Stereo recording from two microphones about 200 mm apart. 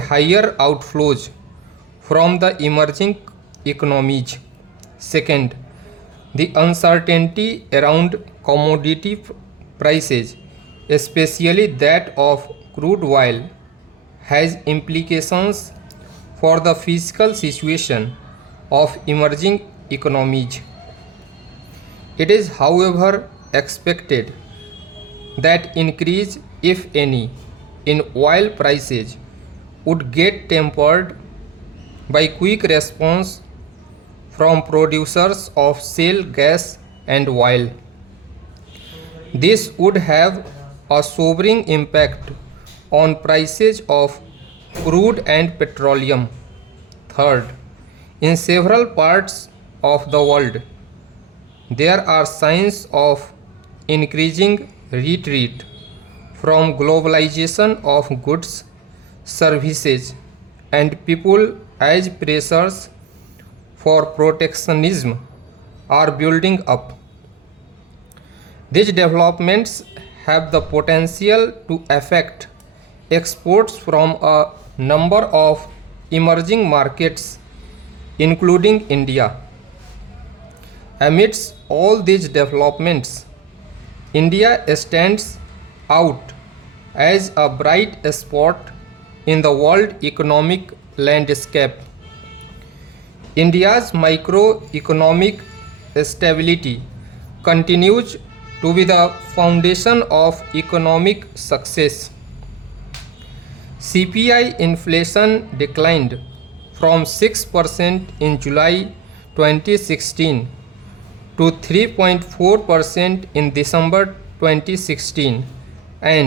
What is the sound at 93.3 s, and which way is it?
Speech, 55° right (ahead or behind).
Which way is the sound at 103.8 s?
55° right (ahead or behind).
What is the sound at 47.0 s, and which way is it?
Speech, 50° right (ahead or behind).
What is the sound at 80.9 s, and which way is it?
A man's voice, 55° right (ahead or behind).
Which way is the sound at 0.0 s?
55° right (ahead or behind).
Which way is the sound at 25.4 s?
55° right (ahead or behind).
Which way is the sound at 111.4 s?
55° right (ahead or behind).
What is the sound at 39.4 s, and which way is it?
Speech, 55° right (ahead or behind).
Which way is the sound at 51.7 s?
55° right (ahead or behind).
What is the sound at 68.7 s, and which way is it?
Speech, 55° right (ahead or behind).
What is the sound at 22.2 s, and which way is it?
Speech, 55° right (ahead or behind).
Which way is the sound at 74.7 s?
40° right (ahead or behind).